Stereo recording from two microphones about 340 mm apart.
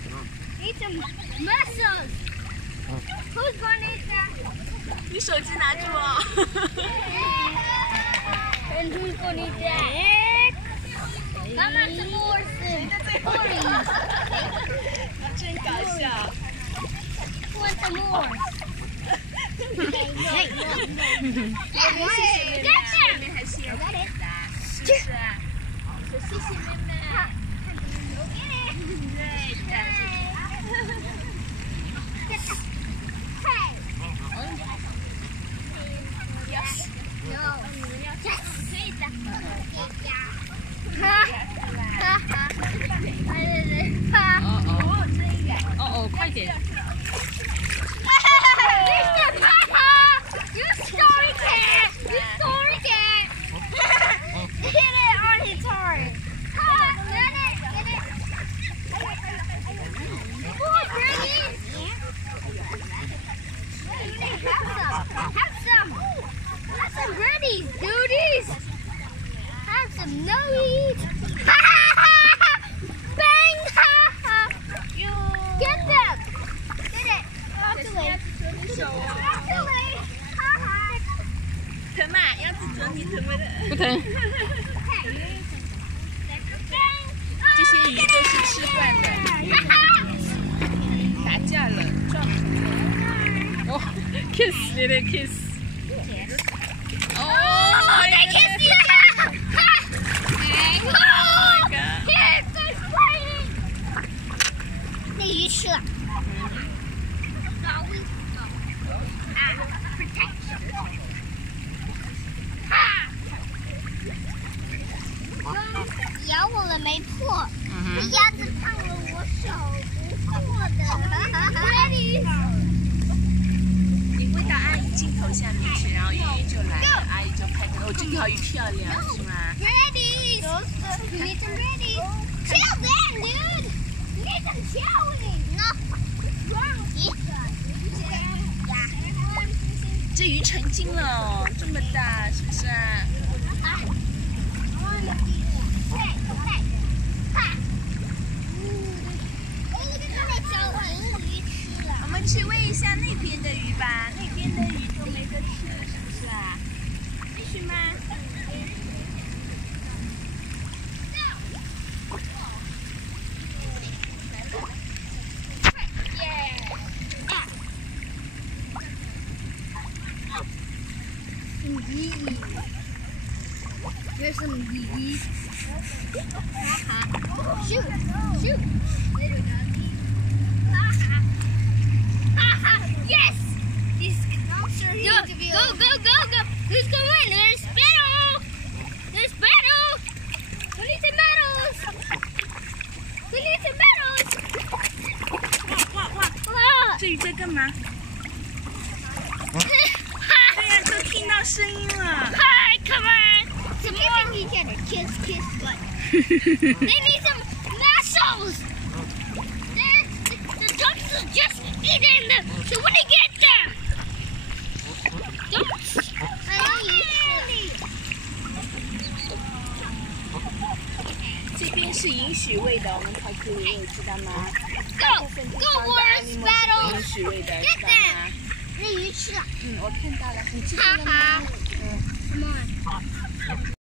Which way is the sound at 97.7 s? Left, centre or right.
Left.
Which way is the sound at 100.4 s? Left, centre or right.
Left.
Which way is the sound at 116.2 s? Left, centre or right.
Left.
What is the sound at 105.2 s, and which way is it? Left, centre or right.
A child's voice, centre.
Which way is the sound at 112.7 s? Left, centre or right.
Right.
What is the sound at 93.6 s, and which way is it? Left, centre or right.
Vehicle, centre.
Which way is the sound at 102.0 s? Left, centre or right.
Left.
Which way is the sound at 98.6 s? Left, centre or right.
Left.